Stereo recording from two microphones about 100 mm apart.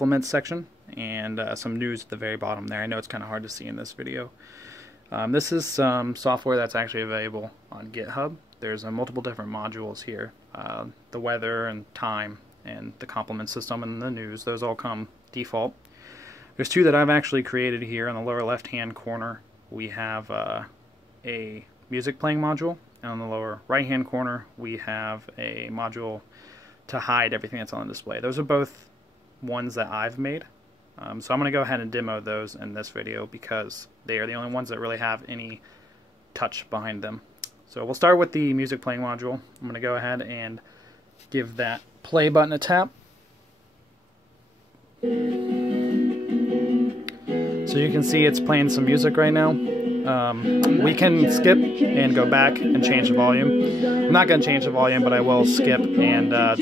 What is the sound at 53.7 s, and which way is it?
Music, 40° right (ahead or behind).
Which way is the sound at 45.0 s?
90° right.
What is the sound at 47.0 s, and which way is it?
A man's voice, 40° right (ahead or behind).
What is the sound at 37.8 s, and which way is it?
A man's voice, 35° right (ahead or behind).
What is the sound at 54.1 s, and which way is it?
A man's voice, 35° right (ahead or behind).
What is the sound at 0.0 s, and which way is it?
Speech, 30° right (ahead or behind).